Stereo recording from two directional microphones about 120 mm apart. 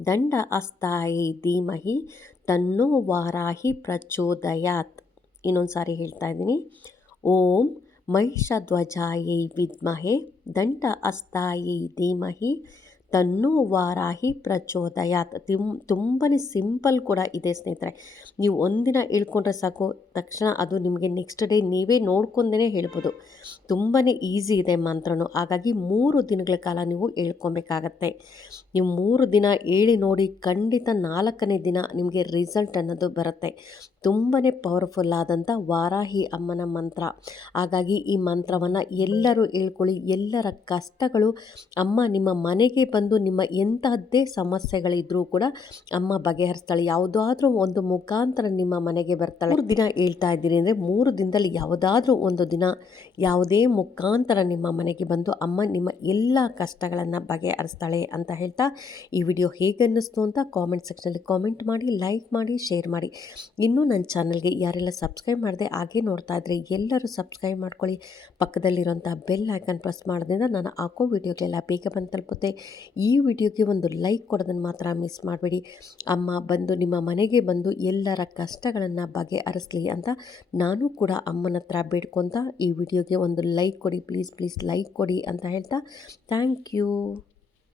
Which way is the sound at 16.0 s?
15° left (ahead or behind).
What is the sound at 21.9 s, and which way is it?
A woman's voice, 20° left (ahead or behind).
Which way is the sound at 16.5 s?
25° left (ahead or behind).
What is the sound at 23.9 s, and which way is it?
A woman's voice, 35° left (ahead or behind).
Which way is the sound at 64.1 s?
35° left (ahead or behind).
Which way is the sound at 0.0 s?
25° left (ahead or behind).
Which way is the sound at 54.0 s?
35° left (ahead or behind).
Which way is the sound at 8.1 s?
25° left (ahead or behind).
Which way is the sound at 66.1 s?
35° left (ahead or behind).